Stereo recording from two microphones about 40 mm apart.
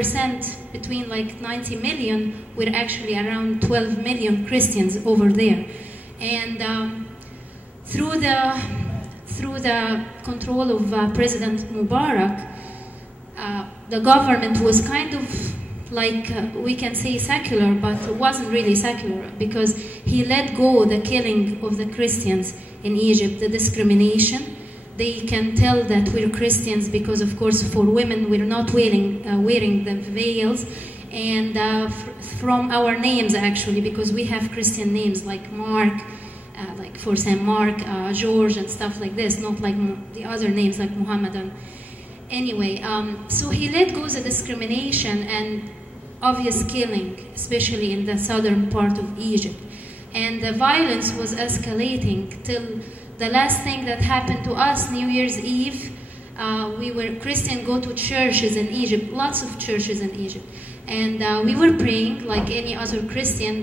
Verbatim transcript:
percent between like ninety million, we're actually around twelve million Christians over there. And um, through the through the control of uh, President Mubarak, uh, the government was kind of like, uh, we can say secular, but it wasn't really secular, because he let go the killing of the Christians in Egypt, the discrimination. They can tell that we're Christians because, of course, for women, we're not wearing, uh, wearing the veils. And uh, from our names, actually, because we have Christian names like Mark, uh, like for Saint Mark, uh, George, and stuff like this, not like the other names like Muhammadan. Anyway, um, so he let go the discrimination and obvious killing, especially in the southern part of Egypt. And the violence was escalating till the last thing that happened to us, New Year's Eve, uh, we were Christian, go to churches in Egypt, lots of churches in Egypt. And uh, we were praying like any other Christian.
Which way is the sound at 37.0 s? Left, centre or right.
Right.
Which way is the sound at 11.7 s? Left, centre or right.
Right.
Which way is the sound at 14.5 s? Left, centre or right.
Right.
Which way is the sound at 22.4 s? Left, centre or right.
Right.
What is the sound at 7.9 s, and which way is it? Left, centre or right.
A woman's voice, right.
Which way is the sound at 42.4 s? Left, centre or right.
Right.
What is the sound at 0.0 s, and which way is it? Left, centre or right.
A woman's voice, right.